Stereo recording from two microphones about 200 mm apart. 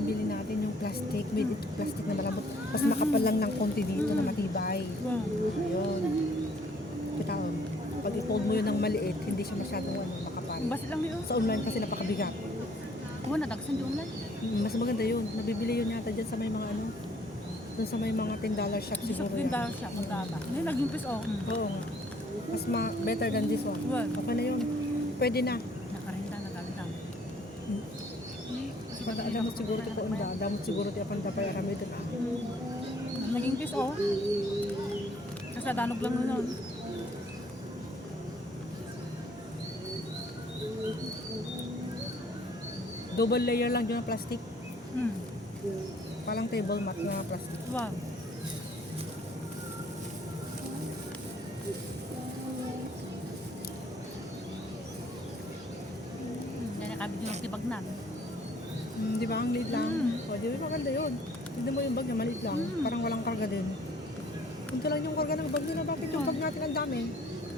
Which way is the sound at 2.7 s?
50° left (ahead or behind).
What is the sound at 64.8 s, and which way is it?
Speech, 50° left (ahead or behind).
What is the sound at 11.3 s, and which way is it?
Speech, 50° left (ahead or behind).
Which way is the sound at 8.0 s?
50° left (ahead or behind).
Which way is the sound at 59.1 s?
50° left (ahead or behind).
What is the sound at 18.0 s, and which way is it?
Speech, 50° left (ahead or behind).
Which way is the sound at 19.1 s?
10° left (ahead or behind).